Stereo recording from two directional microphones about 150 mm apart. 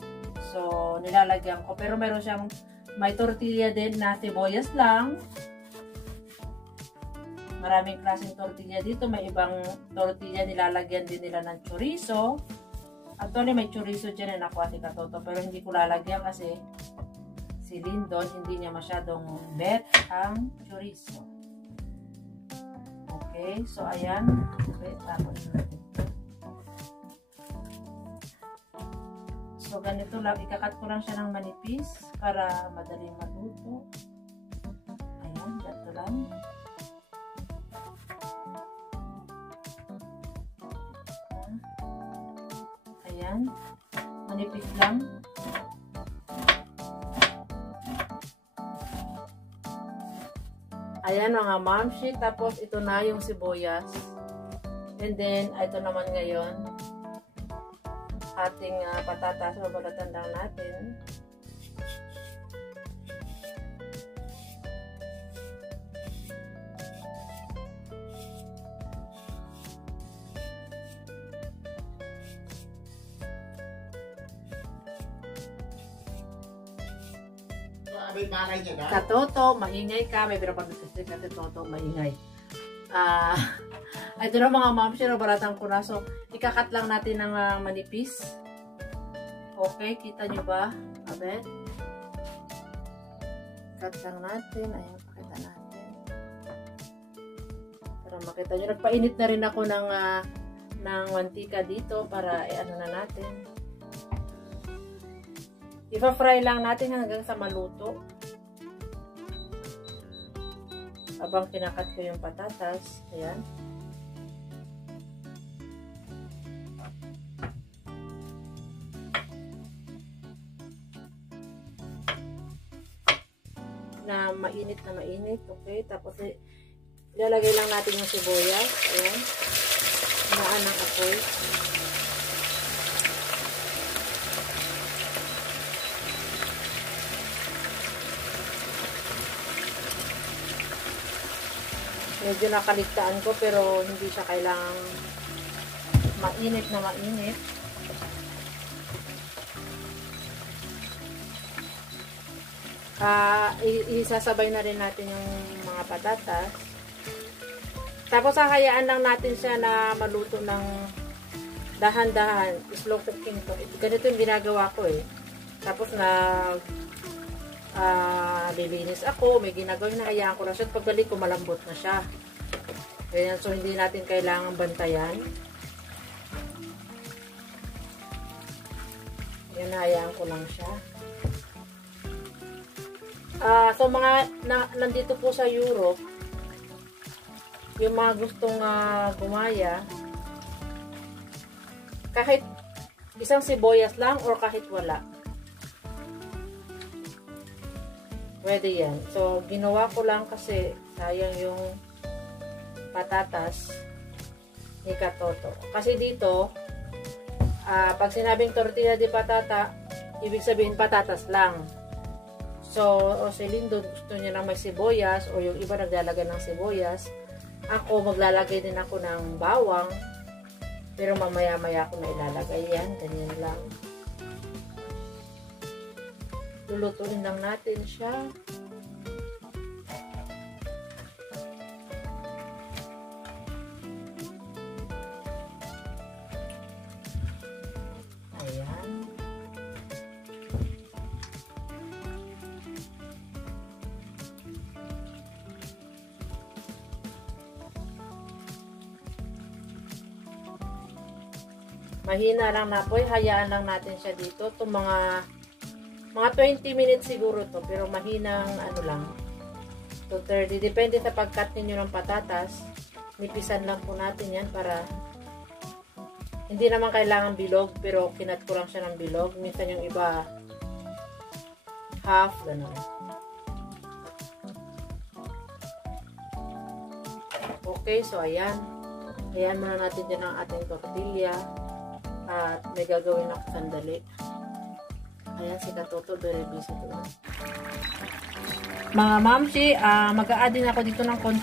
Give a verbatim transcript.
So, nilalagyan ko. Pero meron siyang may tortilla din na sibuyas lang. Maraming klaseng tortilla dito. May ibang tortilla nilalagyan din nila ng chorizo. Actually, may chorizo dyan na nakuha si Katoto. Pero hindi ko lalagyan kasi si Lindon, hindi niya masyadong bet ang chorizo. Okay, so ayan. Okay, tapos natin. So, ganito lang. Ikakat ko lang siya ng manipis para madaling maluto. Ayan, ganito lang. Ayan. Manipis lang. Ayan mga mamshi. Tapos, ito na yung sibuyas. And then, ito naman ngayon. Ating uh, patatas, mabalatan lang natin. Katoto, maingay ka. May pinapagdasasig kasi Toto, maingay. Ah... Uh, Ito na mga mamshi, nabalatan ko na. So, ikakat lang natin ng uh, manipis. Okay, kita nyo ba? Abet. Cut lang natin. Ayan, pakita natin. Para makita nyo. Nagpainit na rin ako ng, uh, ng mantika dito para eh, ano na natin. Ipa-fry lang natin hanggang sa maluto. Habang kinakat ko yung patatas. Ayan. Na mainit na mainit. Okay. Tapos, ilalagay lang natin yung sibuyas. Ayan. Hinaan ng apoy. Medyo nakaligtaan ko pero hindi siya kailangang mainit na mainit. Uh, isasabay na rin natin yung mga patatas. Tapos hahayaan lang natin siya na maluto ng dahan-dahan. Slow cooking to. Ganito yung ginagawa ko eh. Tapos na uh, lilinis ako. May ginagawin na hayaan ko na siya. Pagbalik ko malambot na siya. Ganyan. So hindi natin kailangan bantayan. Yan, hayaan ko lang siya. Uh, so mga na, nandito po sa Europe, yung mga gustong uh, gumaya, kahit isang sibuyas lang or kahit wala, pwede yan. So ginawa ko lang kasi sayang yung patatas ni Katoto. Kasi dito, uh, pag sinabing tortilla de patata, ibig sabihin patatas lang. So, o si Lindon gusto niya ng may sibuyas o yung iba naglalagay ng sibuyas. Ako, maglalagay din ako ng bawang. Pero mamaya-maya ako na ilalagay yan. Ganyan lang. Lulutuin lang natin siya. Ayan. Mahina lang na po, hayaan lang natin siya dito. Itong mga mga twenty minutes siguro to, pero mahinang ano lang. To thirty, depende sa pagkat ninyo ng patatas. Nipisan lang po natin yan para hindi naman kailangan bilog, pero kinat ko lang siya ng bilog. Minsan yung iba half, gano'n. Okay, so ayan. Ayan muna natin dyan ang ating tortilla. At may gagawin ako sandali. Ayan si Katoto, very busy doon. Mga mamshi, uh, mag-a-add din ako dito ng konti.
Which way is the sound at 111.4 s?
Centre (ahead or behind).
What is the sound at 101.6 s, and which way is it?
Speech, 5° right (ahead or behind).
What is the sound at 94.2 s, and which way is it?
Speech, centre (ahead or behind).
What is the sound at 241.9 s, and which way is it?
Music, centre (ahead or behind).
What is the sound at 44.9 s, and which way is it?
Music, centre (ahead or behind).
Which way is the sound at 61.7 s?
Centre (ahead or behind).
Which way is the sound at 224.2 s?
Centre (ahead or behind).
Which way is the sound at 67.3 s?
Centre (ahead or behind).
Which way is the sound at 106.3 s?
Centre (ahead or behind).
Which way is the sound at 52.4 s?
Centre (ahead or behind).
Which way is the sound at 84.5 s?
Centre (ahead or behind).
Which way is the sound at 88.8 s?
Centre (ahead or behind).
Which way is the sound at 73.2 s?
Centre (ahead or behind).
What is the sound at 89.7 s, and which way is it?
Music, centre (ahead or behind).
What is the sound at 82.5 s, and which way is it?
Music, centre (ahead or behind).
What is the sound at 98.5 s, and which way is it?
Speech, 20° right (ahead or behind).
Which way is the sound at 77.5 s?
Centre (ahead or behind).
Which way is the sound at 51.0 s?
20° right (ahead or behind).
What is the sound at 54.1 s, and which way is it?
Keyboard, centre (ahead or behind).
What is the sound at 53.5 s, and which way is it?
Speech, 15° right (ahead or behind).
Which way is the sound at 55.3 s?
Centre (ahead or behind).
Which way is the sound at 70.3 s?
Centre (ahead or behind).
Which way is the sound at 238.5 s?
Centre (ahead or behind).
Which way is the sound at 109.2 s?
Centre (ahead or behind).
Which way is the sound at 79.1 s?
5° right (ahead or behind).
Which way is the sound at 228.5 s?
Centre (ahead or behind).